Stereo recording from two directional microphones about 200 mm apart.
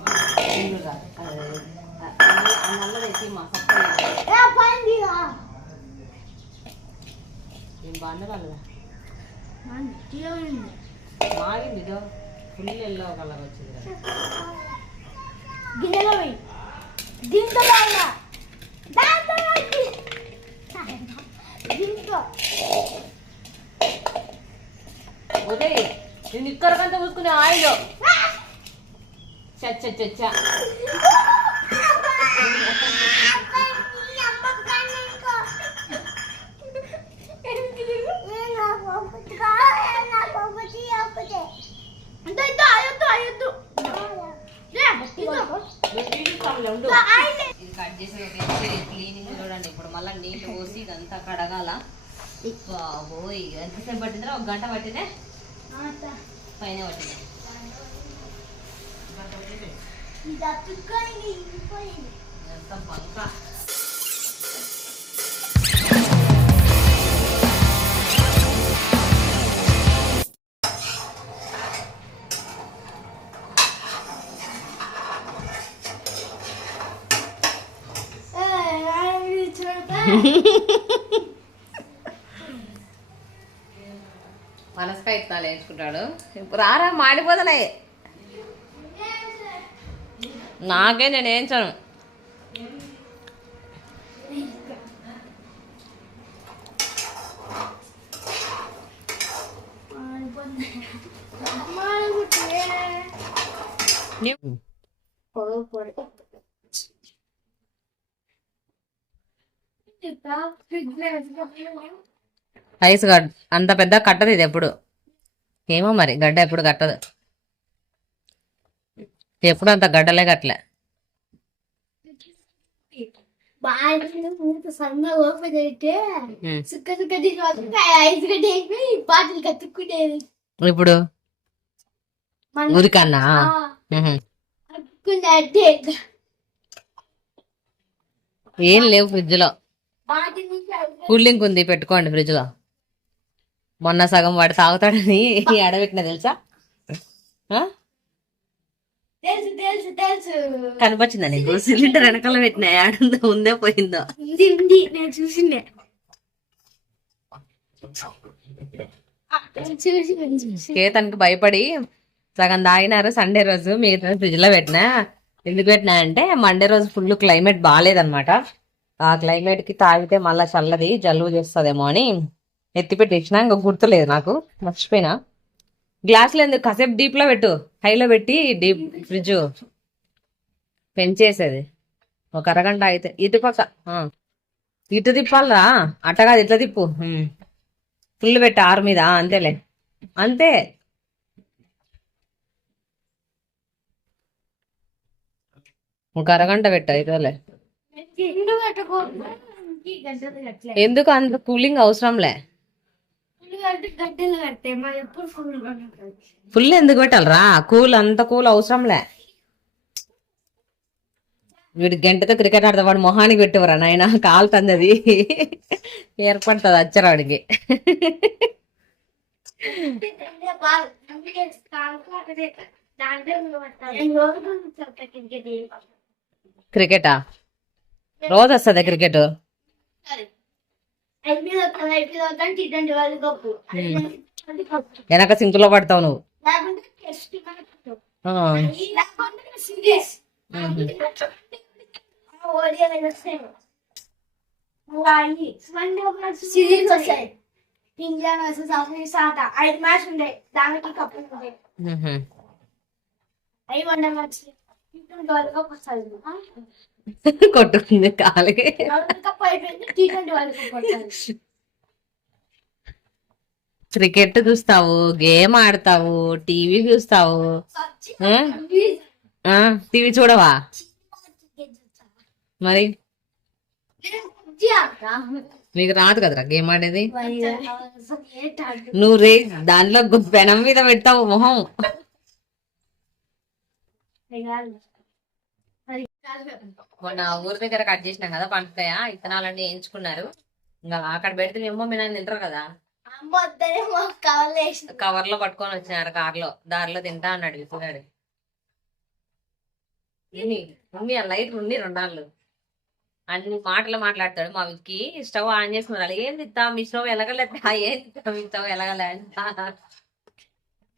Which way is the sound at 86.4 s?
15° left (ahead or behind).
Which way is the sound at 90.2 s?
Centre (ahead or behind).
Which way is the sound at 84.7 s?
15° right (ahead or behind).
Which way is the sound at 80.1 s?
35° left (ahead or behind).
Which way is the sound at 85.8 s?
5° right (ahead or behind).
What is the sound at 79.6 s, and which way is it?
Child singing, 35° left (ahead or behind).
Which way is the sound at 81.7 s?
15° left (ahead or behind).